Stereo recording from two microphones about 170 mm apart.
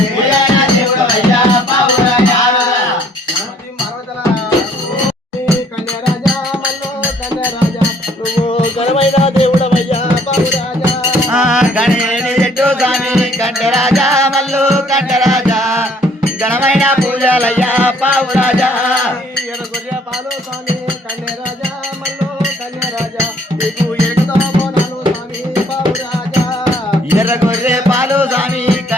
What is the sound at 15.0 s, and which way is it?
Music, centre (ahead or behind).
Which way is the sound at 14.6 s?
15° right (ahead or behind).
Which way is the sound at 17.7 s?
10° right (ahead or behind).